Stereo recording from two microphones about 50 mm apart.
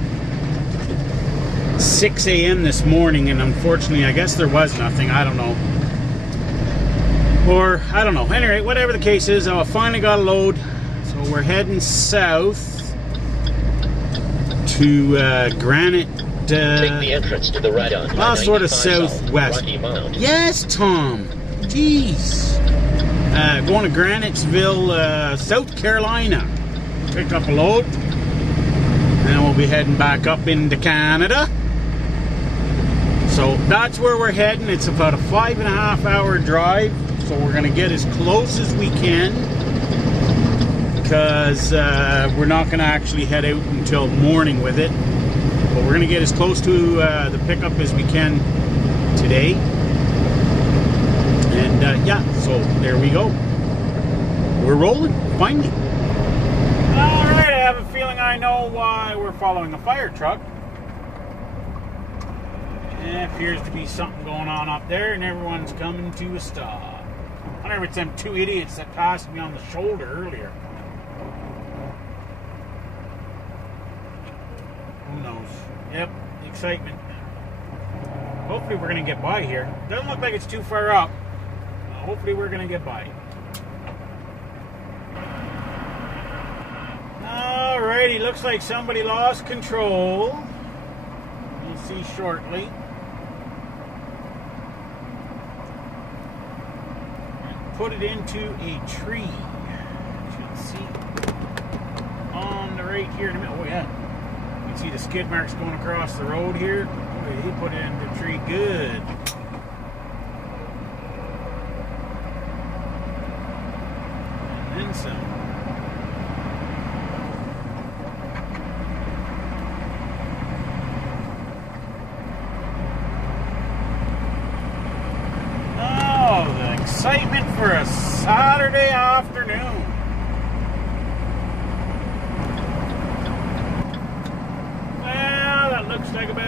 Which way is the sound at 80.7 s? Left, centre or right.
Right.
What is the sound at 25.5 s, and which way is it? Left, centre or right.
Speech, centre.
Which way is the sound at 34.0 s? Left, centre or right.
Centre.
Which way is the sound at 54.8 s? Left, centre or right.
Left.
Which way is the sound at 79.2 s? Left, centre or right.
Right.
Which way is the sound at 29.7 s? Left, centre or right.
Centre.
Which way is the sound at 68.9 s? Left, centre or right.
Right.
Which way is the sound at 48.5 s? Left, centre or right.
Centre.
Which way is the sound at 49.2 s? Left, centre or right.
Centre.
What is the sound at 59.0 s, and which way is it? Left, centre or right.
Speech, right.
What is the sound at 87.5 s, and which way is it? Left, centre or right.
Speech, right.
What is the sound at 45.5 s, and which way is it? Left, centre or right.
Vehicle, centre.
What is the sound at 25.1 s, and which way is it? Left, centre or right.
Speech, centre.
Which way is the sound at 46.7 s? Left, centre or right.
Centre.